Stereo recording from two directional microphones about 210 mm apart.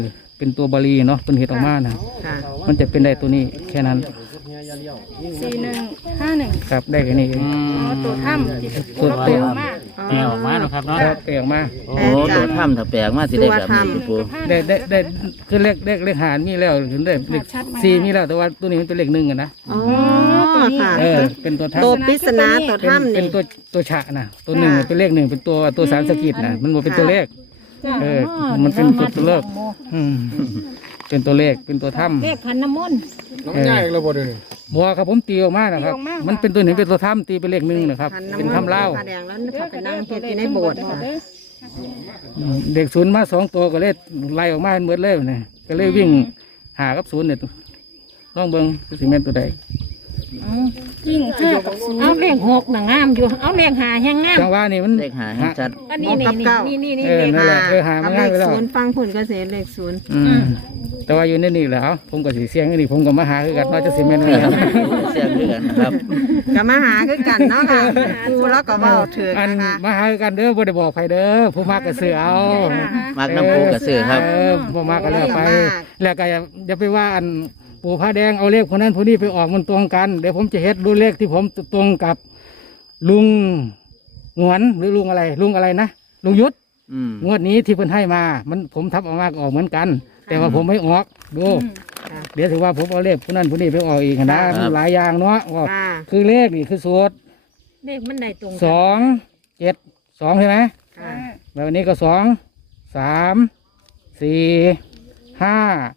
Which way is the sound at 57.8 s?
50° left (ahead or behind).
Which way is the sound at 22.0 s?
55° right (ahead or behind).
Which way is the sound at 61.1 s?
55° left (ahead or behind).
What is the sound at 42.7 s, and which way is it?
Speech, 50° left (ahead or behind).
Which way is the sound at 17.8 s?
50° left (ahead or behind).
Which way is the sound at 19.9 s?
40° left (ahead or behind).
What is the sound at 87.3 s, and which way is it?
Speech, 50° left (ahead or behind).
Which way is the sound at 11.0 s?
55° left (ahead or behind).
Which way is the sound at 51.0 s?
25° left (ahead or behind).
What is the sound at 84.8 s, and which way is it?
Speech, 45° left (ahead or behind).